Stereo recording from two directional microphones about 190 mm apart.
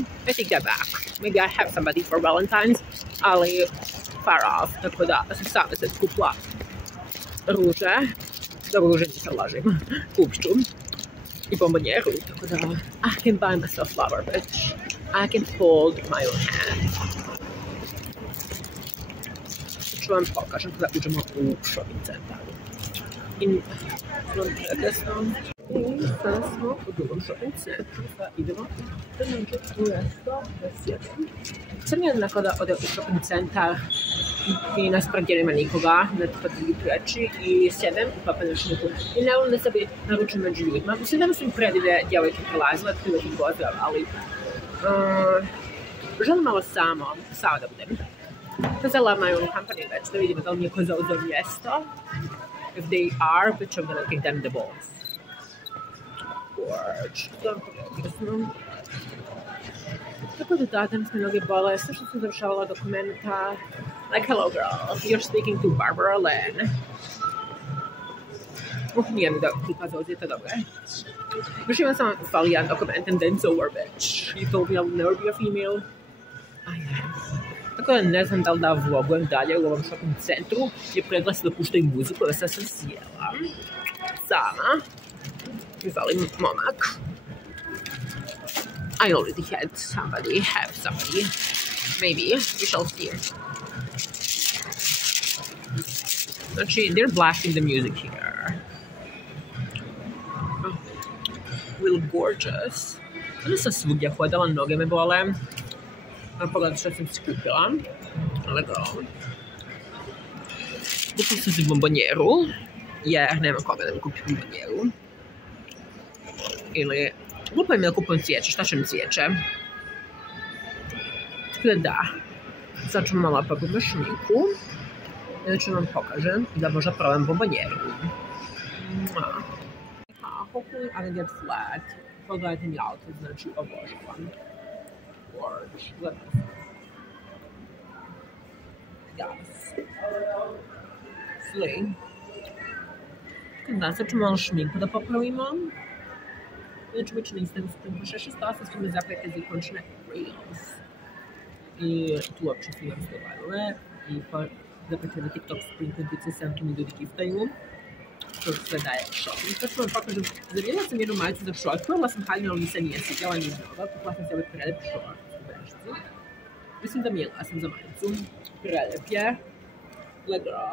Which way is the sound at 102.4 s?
5° right (ahead or behind).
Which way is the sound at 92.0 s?
5° right (ahead or behind).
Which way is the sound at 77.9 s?
5° right (ahead or behind).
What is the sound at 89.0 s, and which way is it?
Speech, 5° left (ahead or behind).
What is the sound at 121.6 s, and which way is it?
Speech, 10° right (ahead or behind).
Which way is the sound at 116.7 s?
5° right (ahead or behind).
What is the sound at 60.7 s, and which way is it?
Speech, 5° right (ahead or behind).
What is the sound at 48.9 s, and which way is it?
Speech, centre (ahead or behind).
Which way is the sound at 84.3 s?
5° right (ahead or behind).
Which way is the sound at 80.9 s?
Centre (ahead or behind).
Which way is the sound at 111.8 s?
Centre (ahead or behind).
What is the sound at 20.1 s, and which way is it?
Speech, 5° left (ahead or behind).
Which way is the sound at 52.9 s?
Centre (ahead or behind).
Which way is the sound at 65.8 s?
10° right (ahead or behind).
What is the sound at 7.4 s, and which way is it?
Speech, 10° right (ahead or behind).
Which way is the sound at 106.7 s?
30° left (ahead or behind).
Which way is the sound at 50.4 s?
Centre (ahead or behind).